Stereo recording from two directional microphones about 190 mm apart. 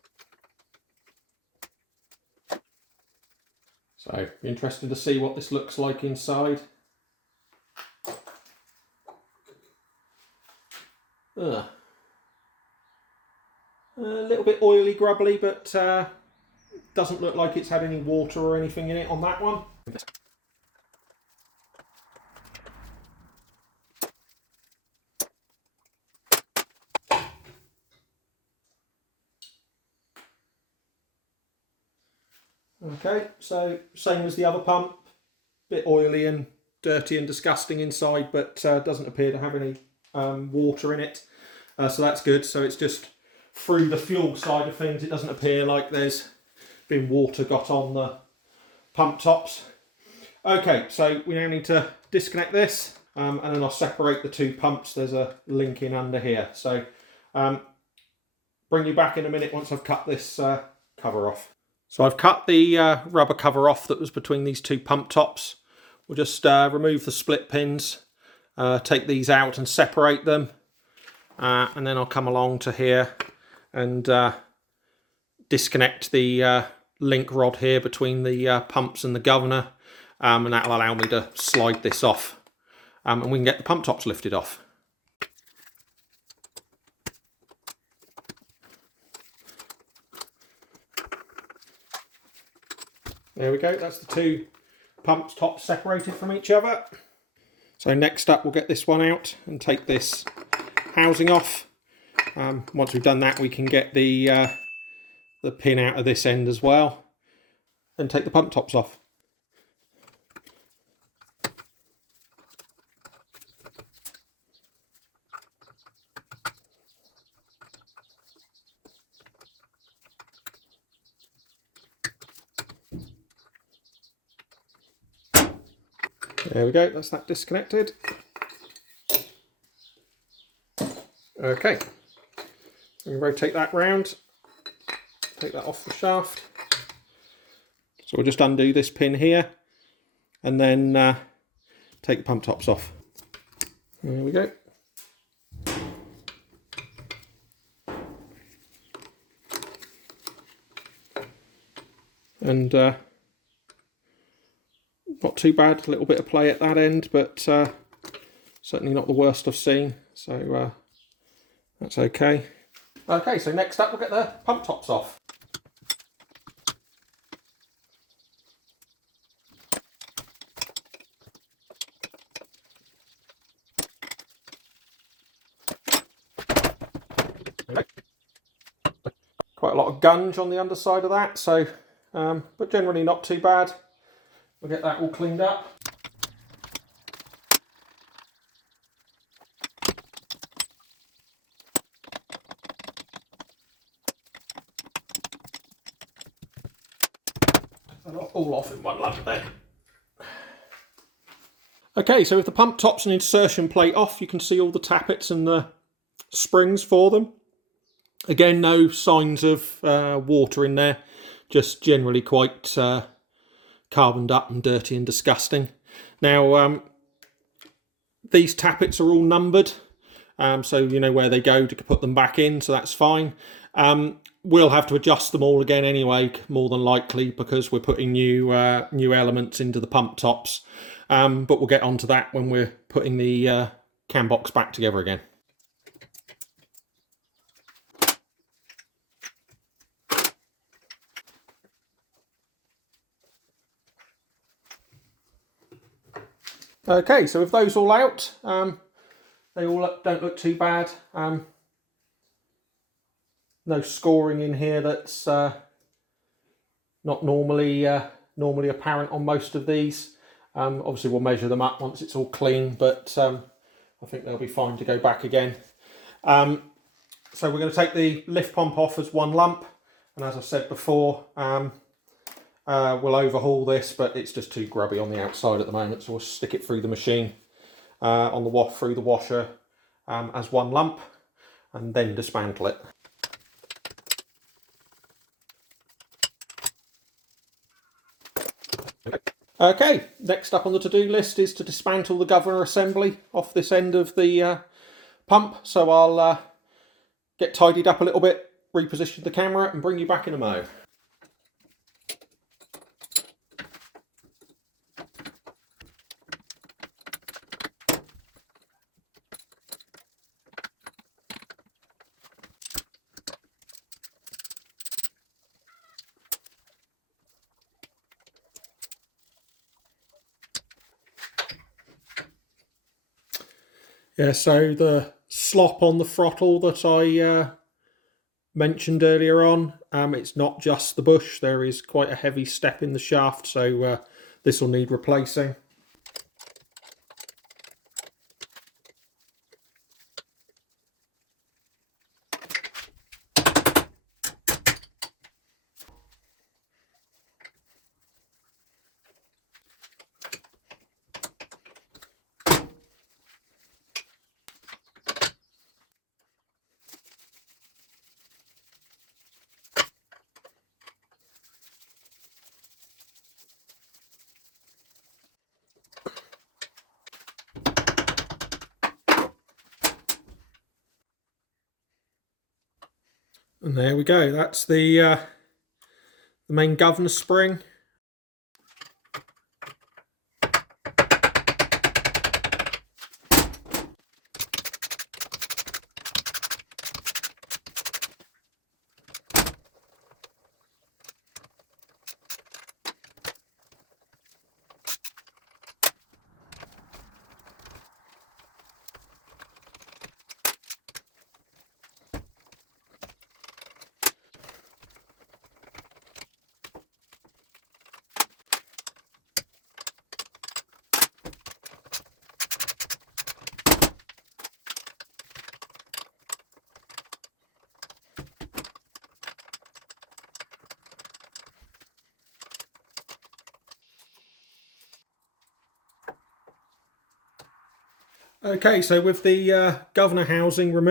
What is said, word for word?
So interested to see what this looks like inside. Ugh. A little bit oily, grubbly, but uh, doesn't look like it's had any water or anything in it on that one. Okay, so same as the other pump, bit oily and dirty and disgusting inside, but uh, doesn't appear to have any um, water in it, uh, so that's good. So it's just through the fuel side of things, it doesn't appear like there's been water got on the pump tops. Okay, so we now need to disconnect this, um, and then I'll separate the two pumps. There's a link in under here, so um, bring you back in a minute once I've cut this uh, cover off. So I've cut the uh, rubber cover off that was between these two pump tops. We'll just uh, remove the split pins, uh, take these out and separate them, uh, and then I'll come along to here and uh, disconnect the uh, link rod here between the uh, pumps and the governor, um, and that'll allow me to slide this off, um, and we can get the pump tops lifted off. There we go, that's the two pumps tops separated from each other. So next up we'll get this one out and take this housing off. Um, once we've done that, we can get the, uh, the pin out of this end as well and take the pump tops off. There we go, that's that disconnected. Okay, we rotate that round, take that off the shaft. So we'll just undo this pin here and then uh, take the pump tops off. There we go. And uh, not too bad, a little bit of play at that end, but uh, certainly not the worst I've seen, so uh, that's okay. Okay, so next up we'll get the pump tops off. Okay. Quite a lot of gunge on the underside of that, so um, but generally not too bad. We'll get that all cleaned up. All off in one lump there. Okay, so with the pump tops and insertion plate off, you can see all the tappets and the springs for them. Again, no signs of uh, water in there, just generally quite uh, carboned up and dirty and disgusting. Now, um, These tappets are all numbered, um, so you know where they go to put them back in, so that's fine. Um, we'll have to adjust them all again anyway, more than likely, because we're putting new uh, new elements into the pump tops. Um, but we'll get onto that when we're putting the uh, cam box back together again. Okay, so with those all out, um, they all look, don't look too bad. Um, no scoring in here that's uh, not normally uh, normally apparent on most of these. Um, obviously we'll measure them up once it's all clean, but um, I think they'll be fine to go back again. Um, so we're going to take the lift pump off as one lump, and as I said before, um, uh, we'll overhaul this, but it's just too grubby on the outside at the moment, so we'll stick it through the machine uh, on the wash through the washer um, as one lump, and then dismantle it. Okay, next up on the to-do list is to dismantle the governor assembly off this end of the uh, pump. So I'll uh, get tidied up a little bit, reposition the camera and bring you back in a mo. Yeah, so the slop on the throttle that I uh, mentioned earlier on, um, it's not just the bush, there is quite a heavy step in the shaft, so uh, this will need replacing. And there we go, that's the, uh, the main governor spring. Okay, so with the uh, governor housing removed,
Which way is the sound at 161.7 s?
55° left (ahead or behind).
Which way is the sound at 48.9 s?
40° left (ahead or behind).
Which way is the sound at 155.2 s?
60° left (ahead or behind).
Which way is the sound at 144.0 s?
60° left (ahead or behind).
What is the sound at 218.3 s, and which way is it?
Speech, 45° right (ahead or behind).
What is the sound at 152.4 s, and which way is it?
Speech, 55° left (ahead or behind).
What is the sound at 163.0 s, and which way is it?
Speech, 20° right (ahead or behind).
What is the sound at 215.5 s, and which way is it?
Speech, 40° right (ahead or behind).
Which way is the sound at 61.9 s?
10° left (ahead or behind).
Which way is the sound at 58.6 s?
45° left (ahead or behind).